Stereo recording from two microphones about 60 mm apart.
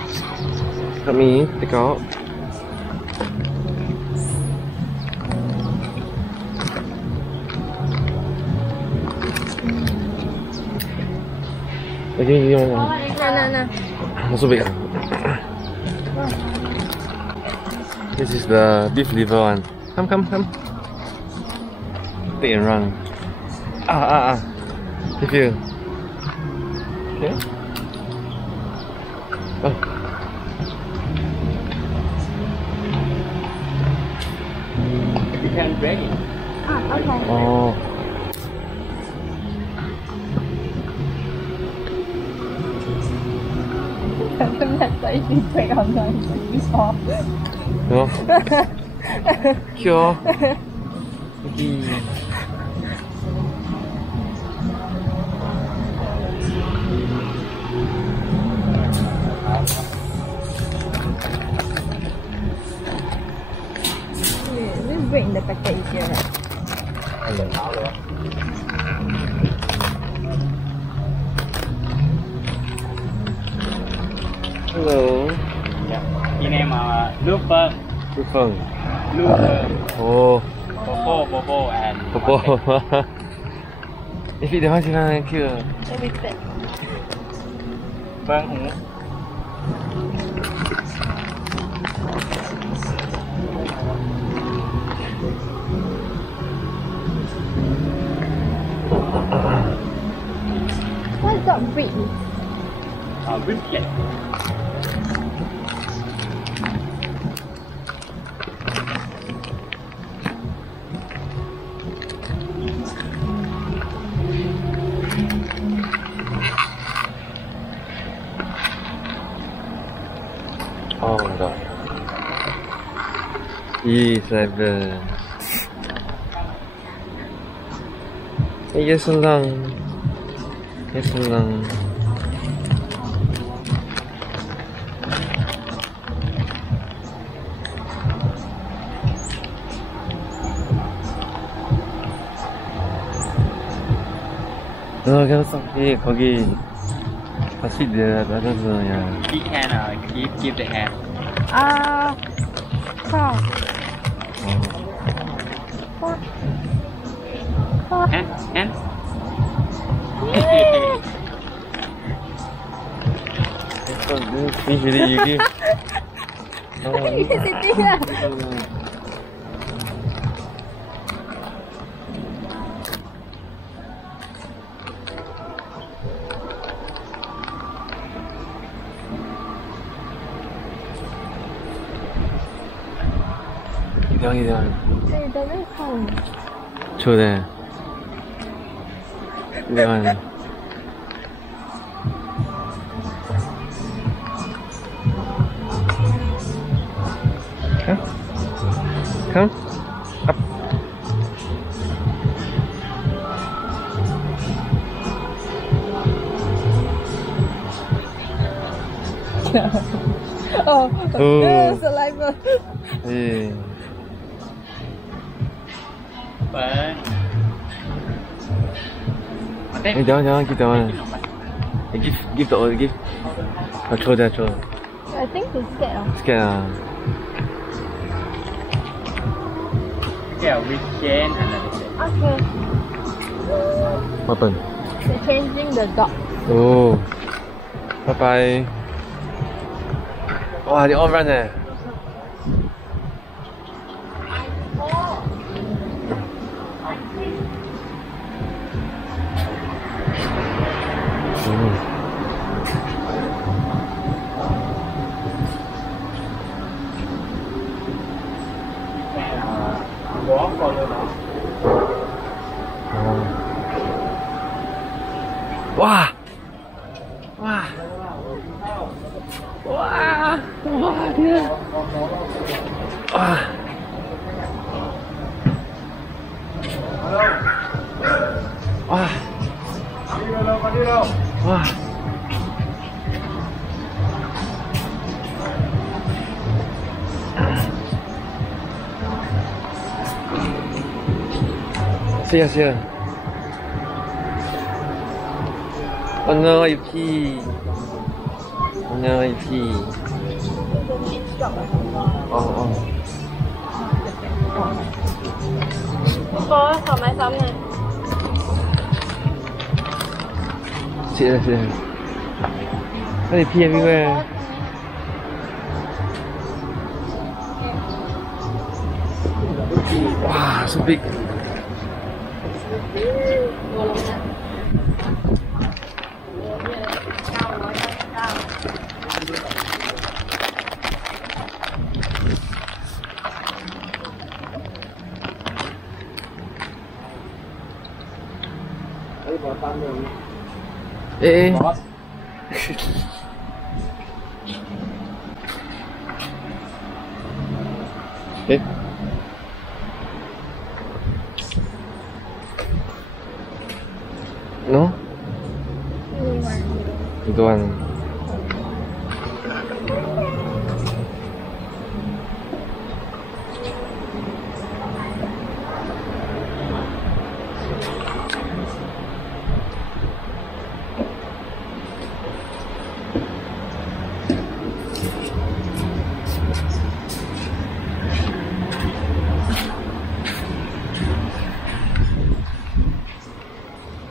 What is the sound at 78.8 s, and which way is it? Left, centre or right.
Speech, left.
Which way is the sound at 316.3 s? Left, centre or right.
Centre.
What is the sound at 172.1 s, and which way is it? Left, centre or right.
Music, left.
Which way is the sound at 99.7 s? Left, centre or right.
Left.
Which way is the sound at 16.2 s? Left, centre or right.
Left.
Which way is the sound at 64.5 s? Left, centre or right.
Left.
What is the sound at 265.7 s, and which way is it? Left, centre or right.
Music, right.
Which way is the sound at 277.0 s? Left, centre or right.
Left.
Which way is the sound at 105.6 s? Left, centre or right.
Left.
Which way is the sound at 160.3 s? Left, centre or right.
Left.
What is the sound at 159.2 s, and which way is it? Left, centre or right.
Vehicle, right.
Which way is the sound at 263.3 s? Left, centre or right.
Centre.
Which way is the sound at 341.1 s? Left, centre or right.
Centre.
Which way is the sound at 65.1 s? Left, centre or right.
Left.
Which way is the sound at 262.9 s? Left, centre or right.
Centre.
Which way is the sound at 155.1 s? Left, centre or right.
Left.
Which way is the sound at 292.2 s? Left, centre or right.
Right.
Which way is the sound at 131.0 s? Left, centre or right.
Left.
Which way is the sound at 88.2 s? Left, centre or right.
Right.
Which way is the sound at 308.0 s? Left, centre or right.
Right.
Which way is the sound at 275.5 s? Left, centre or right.
Left.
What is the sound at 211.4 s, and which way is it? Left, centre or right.
Speech, left.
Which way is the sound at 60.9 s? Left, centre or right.
Left.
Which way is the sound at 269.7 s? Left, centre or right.
Centre.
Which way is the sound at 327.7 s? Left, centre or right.
Centre.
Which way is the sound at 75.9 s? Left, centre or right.
Left.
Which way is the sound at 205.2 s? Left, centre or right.
Right.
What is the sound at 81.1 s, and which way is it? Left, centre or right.
Speech, left.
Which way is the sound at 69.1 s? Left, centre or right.
Left.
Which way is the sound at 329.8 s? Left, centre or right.
Right.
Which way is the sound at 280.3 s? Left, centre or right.
Left.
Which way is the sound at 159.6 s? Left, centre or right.
Right.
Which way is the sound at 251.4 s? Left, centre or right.
Centre.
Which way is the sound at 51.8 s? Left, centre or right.
Left.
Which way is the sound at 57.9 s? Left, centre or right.
Right.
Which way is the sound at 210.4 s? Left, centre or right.
Left.